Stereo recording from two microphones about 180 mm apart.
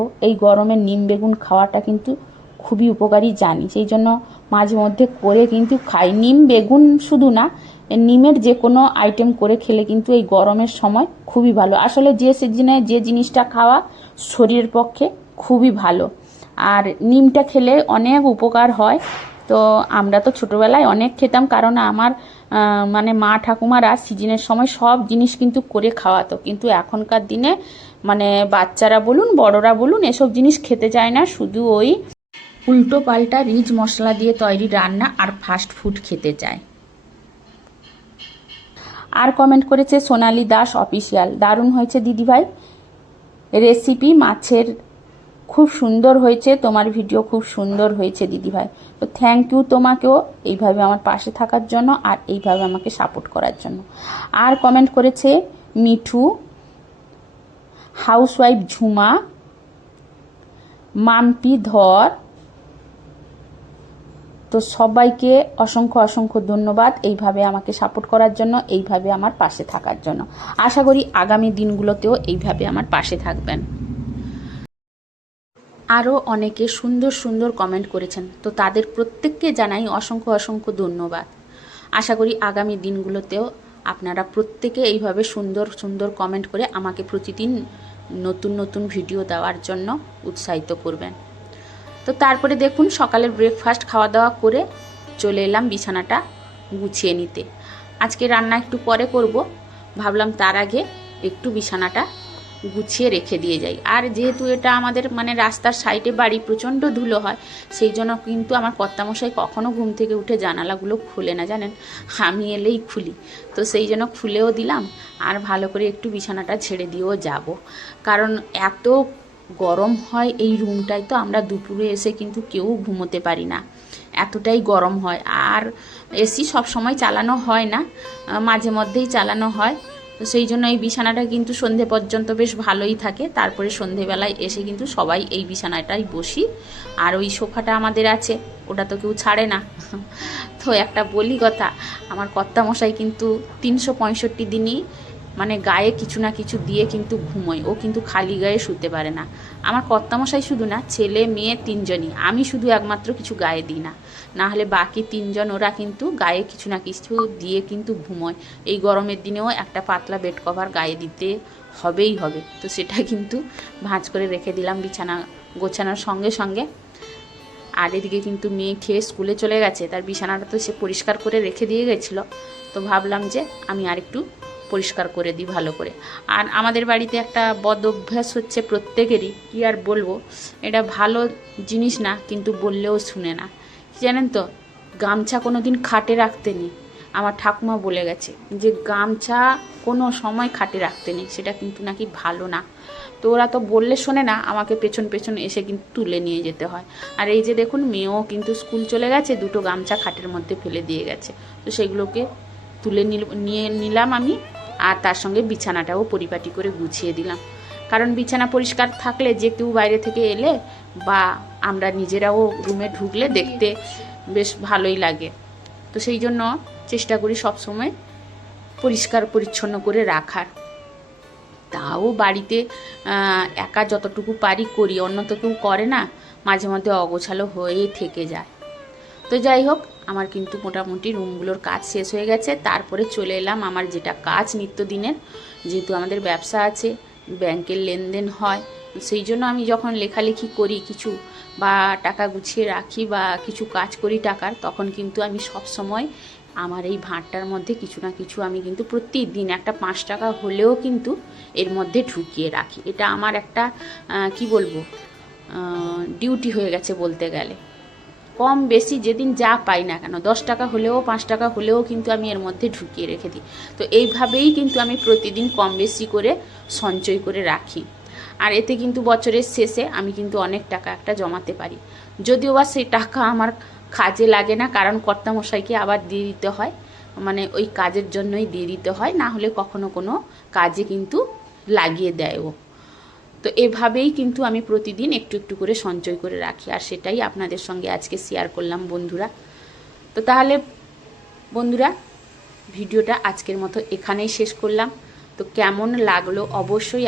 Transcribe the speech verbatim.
এই গরমে নিম বেগুন খাওয়াটা কিন্তু খুবই উপকারী জানি, সেই জন্য মাঝে মধ্যে করে কিন্তু খাই। নিম বেগুন শুধু না, নিমের যে কোনো আইটেম করে খেলে কিন্তু এই গরমের সময় খুবই ভালো। আসলে যে সিজনে যে জিনিসটা খাওয়া শরীরের পক্ষে খুবই ভালো, আর নিমটা খেলে অনেক উপকার হয়। তো আমরা তো ছোটোবেলায় অনেক খেতাম, কারণ আমার মানে মা ঠাকুমারা সিজনের সময় সব জিনিস কিন্তু করে খাওয়াতো, কিন্তু এখনকার দিনে মানে বাচ্চারা বলুন বড়রা বলুন এসব জিনিস খেতে চায় না, শুধু ওই উল্টো পাল্টা রিচ মশলা দিয়ে তৈরি রান্না আর ফাস্ট ফুড খেতে চায়। আর কমেন্ট করেছে সোনালী দাস অফিসিয়াল, দারুণ হয়েছে দিদিভাই রেসিপি মাছের, খুব সুন্দর হয়েছে, তোমার ভিডিও খুব সুন্দর হয়েছে দিদিভাই। তো থ্যাংক ইউ তোমাকেও এইভাবে আমার পাশে থাকার জন্য আর এইভাবে আমাকে সাপোর্ট করার জন্য। আর কমেন্ট করেছে মিঠু, হাউসওয়াইফ ঝুমা, মাম্পি ধর। তো সবাইকে অসংখ্য অসংখ্য ধন্যবাদ এইভাবে আমাকে সাপোর্ট করার জন্য, এইভাবে আমার পাশে থাকার জন্য। আশা করি আগামী দিনগুলোতেও এইভাবে আমার পাশে থাকবেন। আরও অনেকে সুন্দর সুন্দর কমেন্ট করেছেন, তো তাদের প্রত্যেককে জানাই অসংখ্য অসংখ্য ধন্যবাদ। আশা করি আগামী দিনগুলোতেও আপনারা প্রত্যেকে এইভাবে সুন্দর সুন্দর কমেন্ট করে আমাকে প্রতিদিন নতুন নতুন ভিডিও দেওয়ার জন্য উৎসাহিত করবেন। তো তারপরে দেখুন সকালের ব্রেকফাস্ট খাওয়া দাওয়া করে চলে এলাম বিছানাটা গুছিয়ে নিতে। আজকে রান্না একটু পরে করব, ভাবলাম তার আগে একটু বিছানাটা গুছিয়ে রেখে দিয়ে যাই। আর যেহেতু এটা আমাদের মানে রাস্তার সাইডে বাড়ি, প্রচণ্ড ধুলো হয়, সেই জন্য কিন্তু আমার কর্তামশাই কখনও ঘুম থেকে উঠে জানালাগুলো খুলে না, জানেন আমি এলেই খুলি। তো সেই জন্য খুলেও দিলাম, আর ভালো করে একটু বিছানাটা ঝেড়ে দিয়েও যাব, কারণ এত গরম হয় এই রুমটায়। তো আমরা দুপুরে এসে কিন্তু কেউ ঘুমোতে পারি না, এতটাই গরম হয়। আর এসি সব সময় চালানো হয় না, মাঝে মধ্যেই চালানো হয়। তো সেই জন্য এই বিছানাটা কিন্তু সন্ধে পর্যন্ত বেশ ভালোই থাকে। তারপরে সন্ধেবেলায় এসে কিন্তু সবাই এই বিছানাটাই বসি। আর ওই সোফাটা আমাদের আছে, ওটা তো কেউ ছাড়ে না। তো একটা বলি কথা, আমার কর্তামশাই কিন্তু তিনশো পঁয়ষট্টি দিনই মানে গায়ে কিছু না কিছু দিয়ে কিন্তু ঘুমোয়, ও কিন্তু খালি গায়ে শুতে পারে না। আমার কর্তামশাই শুধু না, ছেলে মেয়ে তিনজনই, আমি শুধু একমাত্র কিছু গায়ে দিই না, না হলে বাকি তিনজন ওরা কিন্তু গায়ে কিছু না কিছু দিয়ে কিন্তু ঘুমোয়। এই গরমের দিনেও একটা পাতলা বেড কভার গায়ে দিতে হবেই হবে। তো সেটা কিন্তু ভাঁজ করে রেখে দিলাম বিছানা গোছানোর সঙ্গে সঙ্গে। আর এদিকে কিন্তু মেয়ে খেয়ে স্কুলে চলে গেছে, তার বিছানাটা তো সে পরিষ্কার করে রেখে দিয়ে গেছিলো। তো ভাবলাম যে আমি আর একটু পরিষ্কার করে দিই ভালো করে। আর আমাদের বাড়িতে একটা বদ অভ্যাস হচ্ছে প্রত্যেকেরই, কি আর বলবো, এটা ভালো জিনিস না কিন্তু বললেও শুনে না। জানেন তো, গামছা কোনো দিন খাটে রাখতে নেই। আমার ঠাকুমা বলে গেছে যে গামছা কোনো সময় খাটে রাখতে নেই, সেটা কিন্তু নাকি ভালো না। তো ওরা তো বললে শোনে না, আমাকে পেছন পেছন এসে কিন্তু তুলে নিয়ে যেতে হয়। আর এই যে দেখুন মেয়েও কিন্তু স্কুল চলে গেছে, দুটো গামছা খাটের মধ্যে ফেলে দিয়ে গেছে। তো সেগুলোকে তুলে নিয়ে নিলাম আমি, আর তার সঙ্গে বিছানাটাও পরিপাটি করে গুছিয়ে দিলাম। কারণ বিছানা পরিষ্কার থাকলে যে কেউ বাইরে থেকে এলে বা আমরা নিজেরাও রুমে ঢুকলে দেখতে বেশ ভালোই লাগে। তো সেই জন্য চেষ্টা করি সবসময় পরিষ্কার পরিচ্ছন্ন করে রাখার। তাও বাড়িতে একা যতটুকু পারি করি, অন্য তো কেউ করে না, মাঝে মধ্যে অগোছালো হয়ে থেকে যায়। তো যাই হোক, আমার কিন্তু মোটামুটি রুমগুলোর কাজ শেষ হয়ে গেছে। তারপরে চলে এলাম আমার যেটা কাজ নিত্যদিনের, যেহেতু আমাদের ব্যবসা আছে, ব্যাংকের লেনদেন হয়, সেই জন্য আমি যখন লেখালেখি করি কিছু বা টাকা গুছিয়ে রাখি বা কিছু কাজ করি টাকার, তখন কিন্তু আমি সব সময় আমার এই ভাঁড়টার মধ্যে কিছু না কিছু আমি কিন্তু প্রতিদিন একটা পাঁচ টাকা হলেও কিন্তু এর মধ্যে ঢুকিয়ে রাখি। এটা আমার একটা কি বলবো ডিউটি হয়ে গেছে বলতে গেলে। কম বেশি যেদিন যা পাই না কেন, দশ টাকা হলেও পাঁচ টাকা হলেও কিন্তু আমি এর মধ্যে ঢুকিয়ে রেখে দিই। তো এইভাবেই কিন্তু আমি প্রতিদিন কম বেশি করে সঞ্চয় করে রাখি। আর এতে কিন্তু বছরের শেষে আমি কিন্তু অনেক টাকা একটা জমাতে পারি। যদিও বা সেই টাকা আমার কাজে লাগে না, কারণ কর্তামশাইকে আবার দিয়ে দিতে হয়, মানে ওই কাজের জন্যই দিয়ে দিতে হয়, না হলে কখনো কোনো কাজে কিন্তু লাগিয়ে দেয় ও। তো এভাবেই কিন্তু আমি প্রতিদিন একটু একটু করে সঞ্চয় করে রাখি, আর সেটাই আপনাদের সঙ্গে আজকে শেয়ার করলাম বন্ধুরা। তো তাহলে বন্ধুরা ভিডিওটা আজকের মতো এখানেই শেষ করলাম। তো কেমন লাগলো অবশ্যই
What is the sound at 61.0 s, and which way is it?
Speech, 25° left (ahead or behind).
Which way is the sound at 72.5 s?
10° right (ahead or behind).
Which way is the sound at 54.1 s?
20° left (ahead or behind).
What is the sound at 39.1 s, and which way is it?
A woman's voice, 15° left (ahead or behind).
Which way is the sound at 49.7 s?
35° left (ahead or behind).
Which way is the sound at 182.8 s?
Centre (ahead or behind).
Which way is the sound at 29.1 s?
20° left (ahead or behind).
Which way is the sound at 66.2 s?
40° left (ahead or behind).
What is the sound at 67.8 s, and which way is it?
Speech, 20° left (ahead or behind).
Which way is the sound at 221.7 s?
Centre (ahead or behind).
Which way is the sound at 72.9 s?
Centre (ahead or behind).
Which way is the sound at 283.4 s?
Centre (ahead or behind).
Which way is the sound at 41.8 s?
15° left (ahead or behind).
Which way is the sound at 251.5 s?
Centre (ahead or behind).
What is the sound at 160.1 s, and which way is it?
Speech, centre (ahead or behind).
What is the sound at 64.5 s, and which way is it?
A woman's voice, 15° left (ahead or behind).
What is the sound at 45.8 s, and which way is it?
Speech, 25° left (ahead or behind).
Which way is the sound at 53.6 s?
35° left (ahead or behind).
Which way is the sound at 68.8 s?
30° left (ahead or behind).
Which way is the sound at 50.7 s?
20° left (ahead or behind).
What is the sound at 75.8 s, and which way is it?
A woman's voice, 10° right (ahead or behind).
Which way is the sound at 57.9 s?
15° left (ahead or behind).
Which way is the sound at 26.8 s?
20° left (ahead or behind).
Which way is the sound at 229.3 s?
Centre (ahead or behind).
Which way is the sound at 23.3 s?
Centre (ahead or behind).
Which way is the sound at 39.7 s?
10° left (ahead or behind).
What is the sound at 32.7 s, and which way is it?
Speech, 10° right (ahead or behind).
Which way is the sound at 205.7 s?
Centre (ahead or behind).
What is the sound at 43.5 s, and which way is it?
A woman's voice, 15° left (ahead or behind).